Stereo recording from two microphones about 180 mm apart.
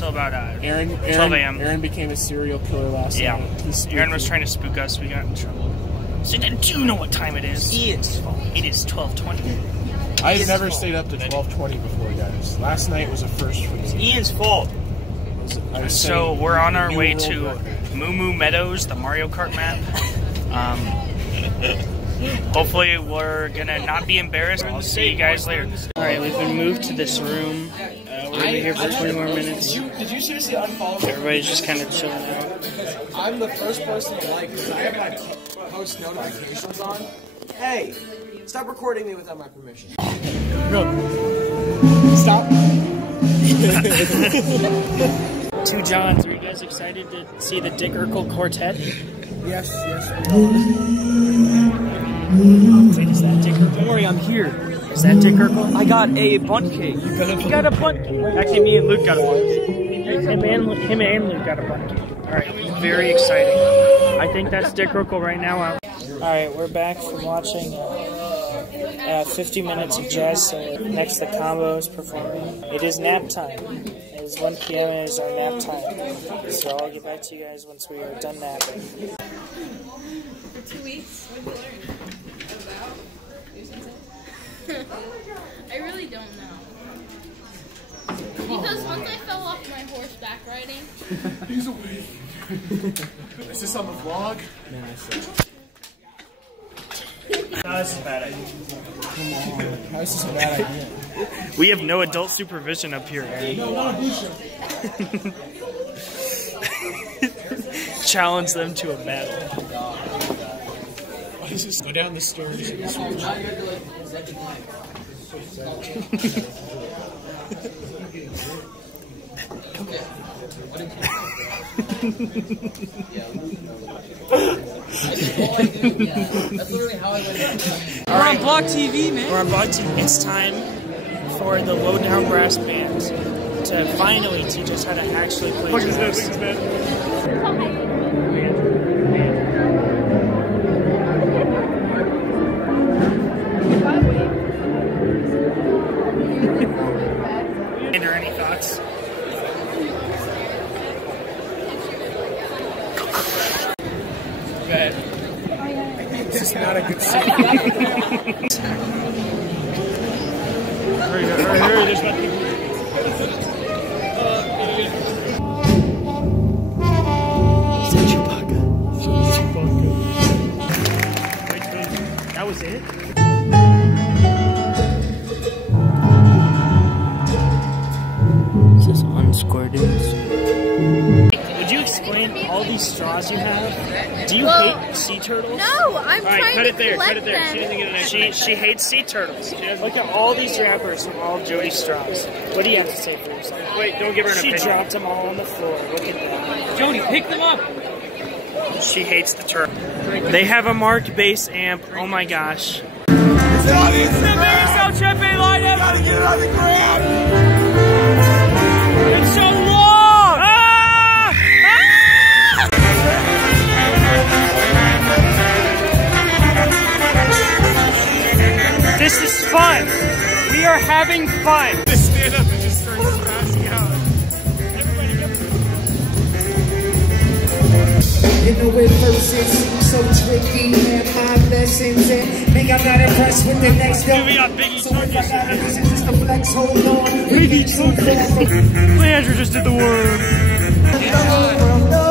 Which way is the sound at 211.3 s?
15° right (ahead or behind).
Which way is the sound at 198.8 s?
10° right (ahead or behind).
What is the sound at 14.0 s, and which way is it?
Speech, 20° right (ahead or behind).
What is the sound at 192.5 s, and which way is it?
Speech, 25° left (ahead or behind).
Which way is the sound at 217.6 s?
20° right (ahead or behind).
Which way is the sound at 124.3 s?
35° left (ahead or behind).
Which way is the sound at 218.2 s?
55° right (ahead or behind).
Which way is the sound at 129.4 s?
20° right (ahead or behind).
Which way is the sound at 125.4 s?
60° left (ahead or behind).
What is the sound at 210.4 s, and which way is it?
Baby cry, 10° left (ahead or behind).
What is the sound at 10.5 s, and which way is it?
Speech, 35° left (ahead or behind).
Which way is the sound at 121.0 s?
15° left (ahead or behind).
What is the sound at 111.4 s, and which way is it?
Speech, 50° right (ahead or behind).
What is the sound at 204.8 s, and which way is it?
Music, 5° left (ahead or behind).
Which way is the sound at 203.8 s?
35° right (ahead or behind).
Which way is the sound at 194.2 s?
40° left (ahead or behind).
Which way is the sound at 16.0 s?
Centre (ahead or behind).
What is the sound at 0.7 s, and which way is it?
Speech, 45° left (ahead or behind).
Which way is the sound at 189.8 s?
25° left (ahead or behind).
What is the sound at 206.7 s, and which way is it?
Music, 35° right (ahead or behind).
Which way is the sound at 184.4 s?
20° right (ahead or behind).